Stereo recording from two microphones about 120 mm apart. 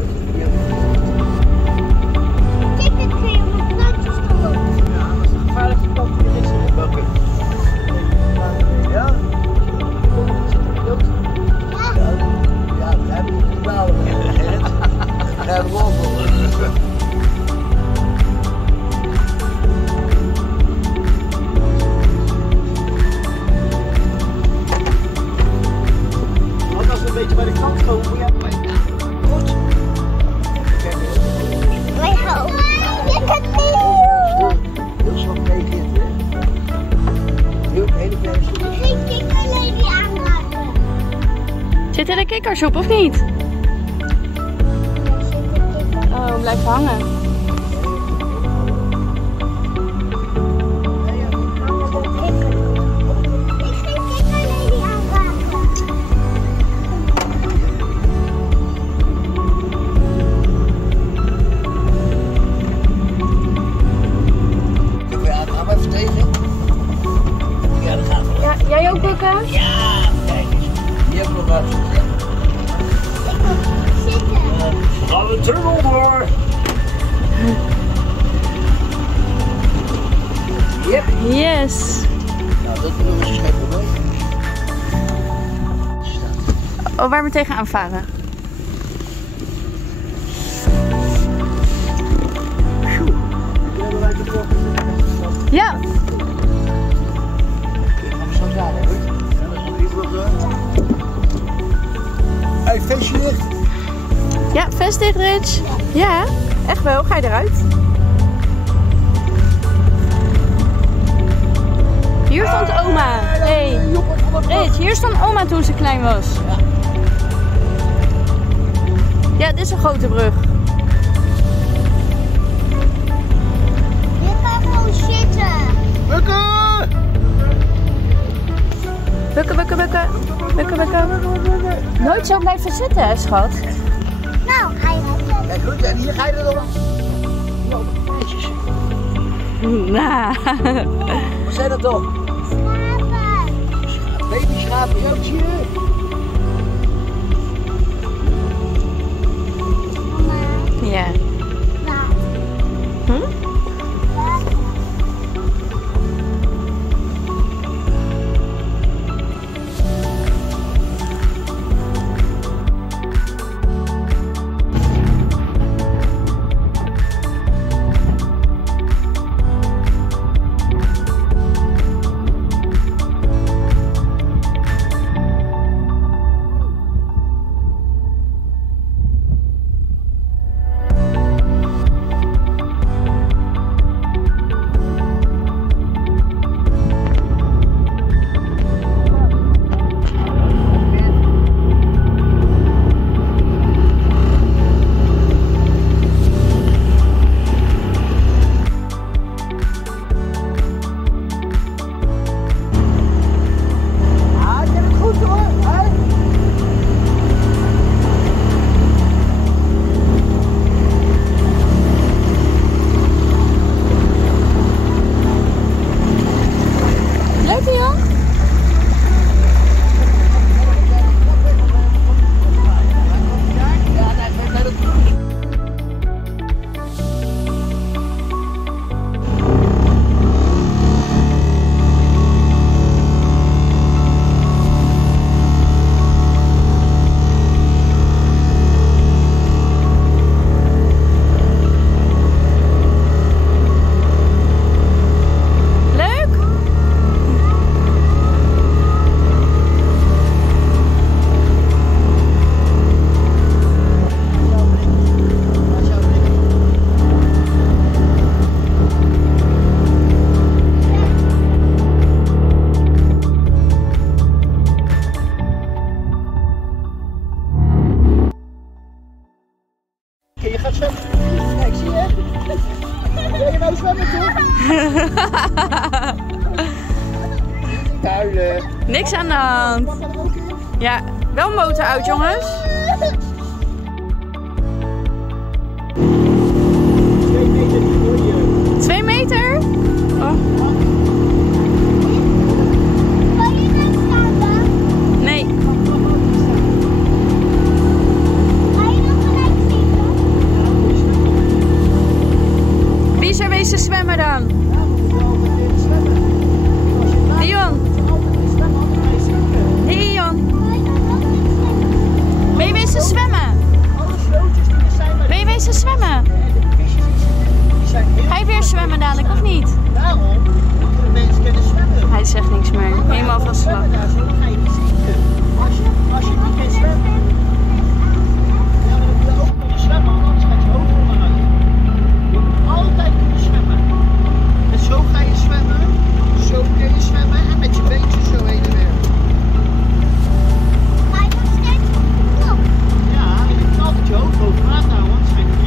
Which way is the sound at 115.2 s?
5° left (ahead or behind).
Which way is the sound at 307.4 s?
20° right (ahead or behind).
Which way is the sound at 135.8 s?
20° right (ahead or behind).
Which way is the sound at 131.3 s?
Centre (ahead or behind).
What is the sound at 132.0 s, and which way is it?
Speech, 35° right (ahead or behind).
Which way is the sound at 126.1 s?
40° right (ahead or behind).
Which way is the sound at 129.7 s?
15° right (ahead or behind).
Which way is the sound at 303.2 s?
15° right (ahead or behind).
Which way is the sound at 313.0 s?
5° left (ahead or behind).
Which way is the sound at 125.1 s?
5° right (ahead or behind).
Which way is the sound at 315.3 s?
Centre (ahead or behind).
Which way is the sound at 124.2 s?
25° right (ahead or behind).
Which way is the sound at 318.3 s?
Centre (ahead or behind).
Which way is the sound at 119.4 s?
5° right (ahead or behind).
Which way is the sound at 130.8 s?
25° right (ahead or behind).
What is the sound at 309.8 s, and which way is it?
Cat, 20° right (ahead or behind).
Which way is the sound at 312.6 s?
15° right (ahead or behind).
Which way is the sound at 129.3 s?
5° right (ahead or behind).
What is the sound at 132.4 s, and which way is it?
Speech, 20° right (ahead or behind).